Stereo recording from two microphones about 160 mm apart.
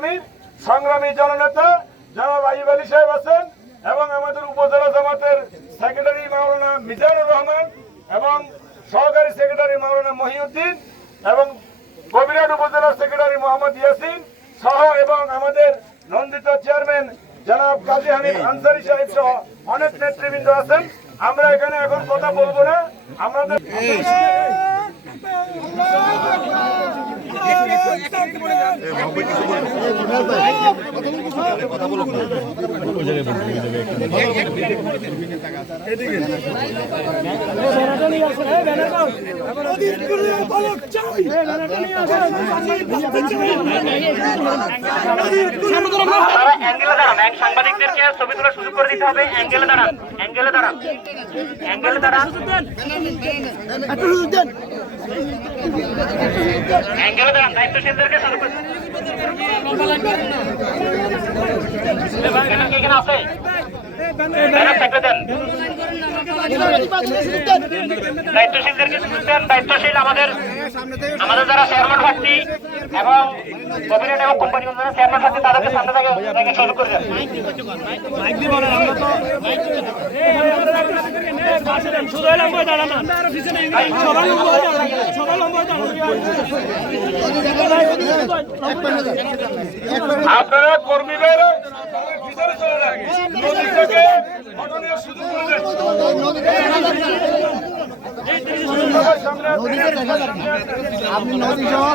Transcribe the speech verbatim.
সংগ্রামী জননেতা জনাব আইয়ুব আলী সাহেব আছেন এবং আমাদের উপজেলা জামাতের সেক্রেটারি মাওলানা মিজানুর রহমান এবং সহকারী সেক্রেটারি মাওলানা মহিউদ্দিন এবং কবিরহাট উপজেলার সেক্রেটারি মোহাম্মদ ইয়াসিন সহ এবং আমাদের নন্দিত চেয়ারম্যান জনাব কাজী হানিফ আনসারী সাহেব সহ অনেক নেতৃবৃন্দ আছেন। আমরা এখানে এখন কথা বলবো না, আমাদের সাংবাদিকদেরকে ছবি তোলার সুযোগ করে দিতে হবে। অ্যাঙ্গেলে দাঁড়ান, অ্যাঙ্গেলে দাঁড়ান, অ্যাঙ্গেলে দাঁড়ান, অ্যাঙ্গেলে দাঁড়ান। দায়িত্বশীলদেরকে সুযোগ করে এখানে আছে দায়িত্বশীলদেরকে সুযোগ দেন। দায়িত্বশীল আমাদের আমাদের যারা চেয়ারম্যান প্রার্থী এবং কবিরহাট এবং কোম্পানিগঞ্জ চেয়ারম্যান প্রার্থী তাদেরকে সামনে থেকে সুযোগ করে দেন। আপনারা কর্মীদের ভিতরে চলে যান, নদী থেকে ঘটনার সুযোগ করে দেন। আপনি নদী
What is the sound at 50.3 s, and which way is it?
A man's voice, 25° left (ahead or behind).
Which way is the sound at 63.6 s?
45° left (ahead or behind).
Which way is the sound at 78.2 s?
35° right (ahead or behind).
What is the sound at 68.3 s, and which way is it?
A man's voice, 10° right (ahead or behind).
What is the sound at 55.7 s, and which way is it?
A man's voice, 70° left (ahead or behind).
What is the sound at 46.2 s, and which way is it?
A man's voice, 30° left (ahead or behind).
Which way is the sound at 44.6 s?
20° left (ahead or behind).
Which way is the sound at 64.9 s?
5° left (ahead or behind).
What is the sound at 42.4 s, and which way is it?
A man's voice, 80° left.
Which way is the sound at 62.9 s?
10° left (ahead or behind).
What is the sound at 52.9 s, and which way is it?
A man's voice, 65° left (ahead or behind).